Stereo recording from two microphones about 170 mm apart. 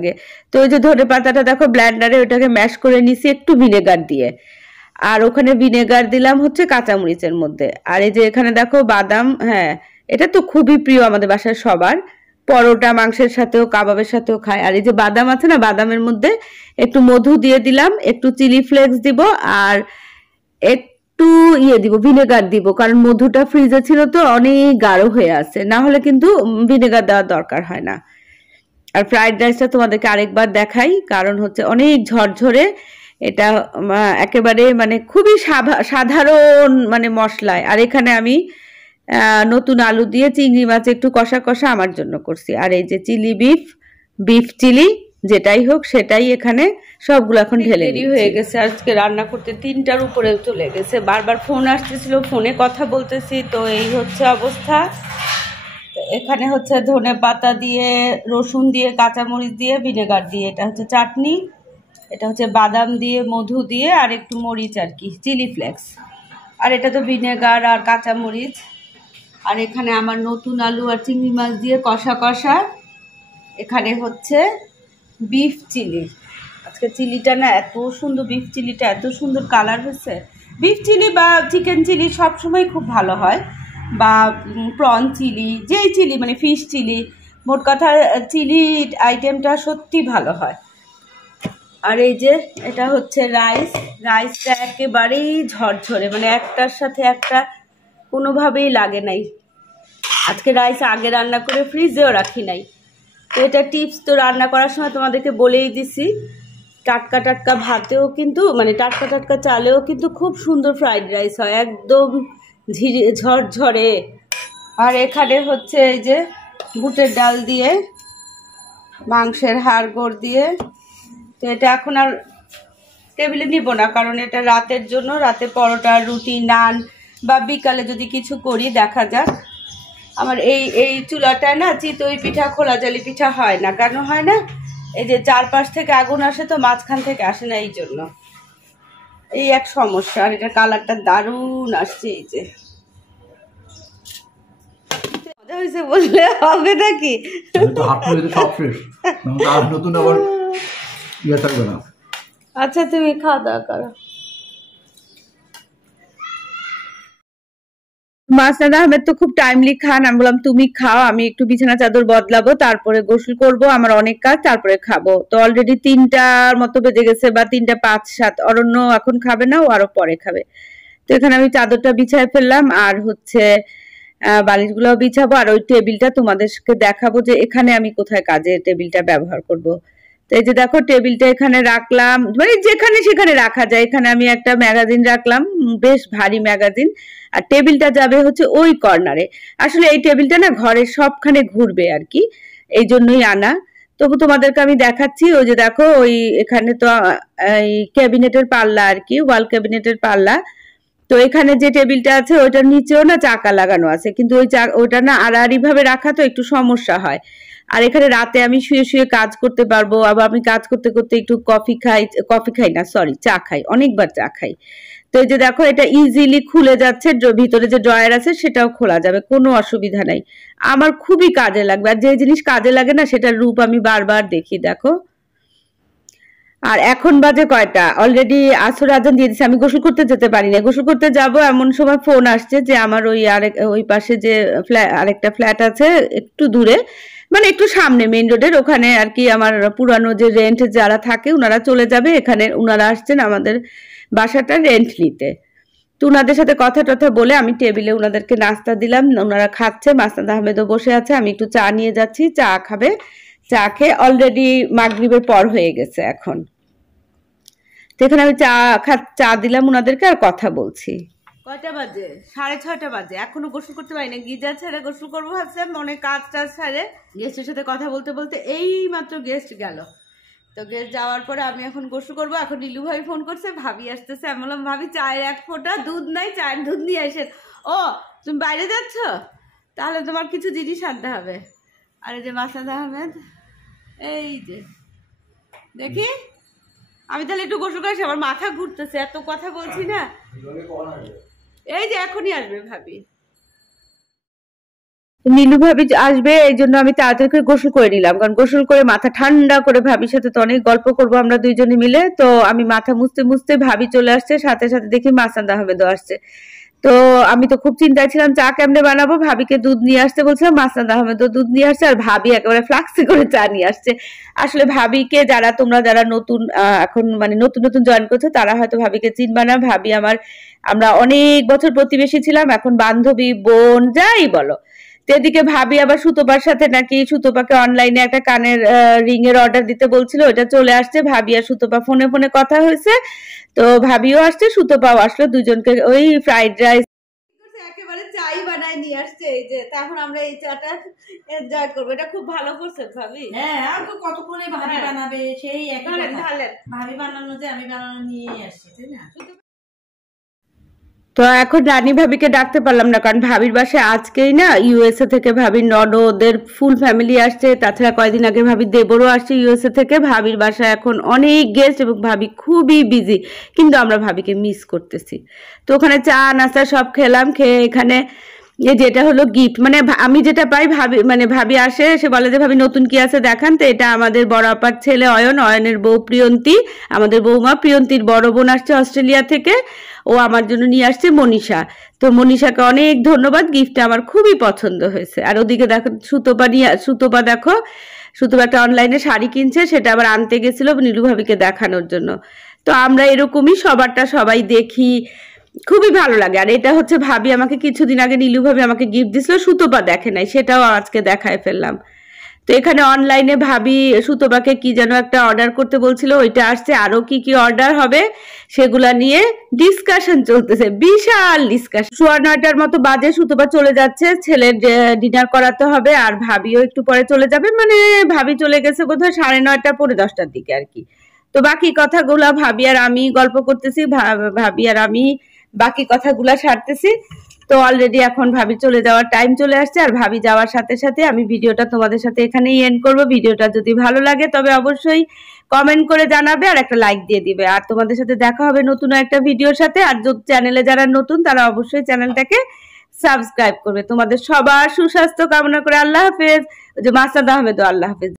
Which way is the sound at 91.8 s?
10° left (ahead or behind).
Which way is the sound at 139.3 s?
15° left (ahead or behind).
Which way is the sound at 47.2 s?
Centre (ahead or behind).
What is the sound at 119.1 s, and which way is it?
Speech, 15° left (ahead or behind).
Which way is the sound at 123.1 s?
5° left (ahead or behind).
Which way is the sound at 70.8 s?
Centre (ahead or behind).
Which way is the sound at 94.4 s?
10° left (ahead or behind).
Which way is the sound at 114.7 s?
5° left (ahead or behind).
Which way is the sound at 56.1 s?
10° left (ahead or behind).